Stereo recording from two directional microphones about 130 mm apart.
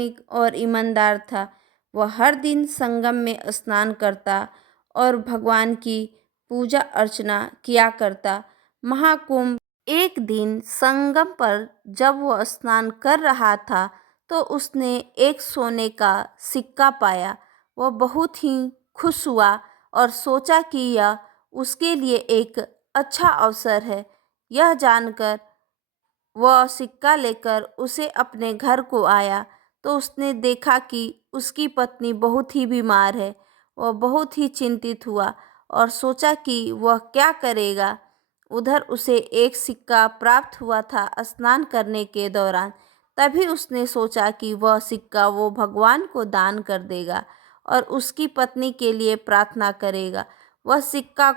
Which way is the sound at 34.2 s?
50° right (ahead or behind).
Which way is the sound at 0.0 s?
35° right (ahead or behind).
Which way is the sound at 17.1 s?
50° right (ahead or behind).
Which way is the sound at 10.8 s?
30° right (ahead or behind).